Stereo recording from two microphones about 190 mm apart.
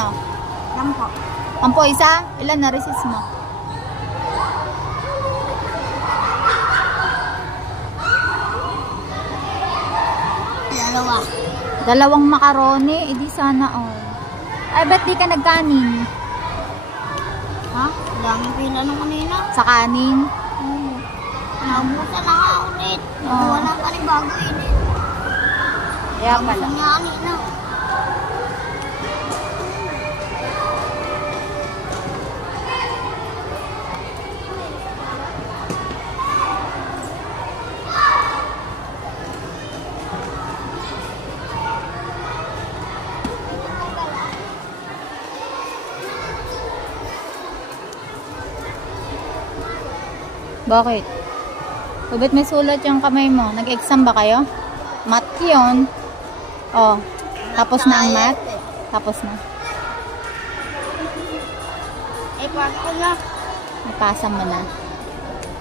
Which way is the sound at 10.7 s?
15° right (ahead or behind).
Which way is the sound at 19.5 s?
10° right (ahead or behind).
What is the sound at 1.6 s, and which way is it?
A woman's voice, 20° right (ahead or behind).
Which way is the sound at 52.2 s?
20° right (ahead or behind).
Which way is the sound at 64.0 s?
25° right (ahead or behind).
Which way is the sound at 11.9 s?
10° right (ahead or behind).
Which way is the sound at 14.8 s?
10° right (ahead or behind).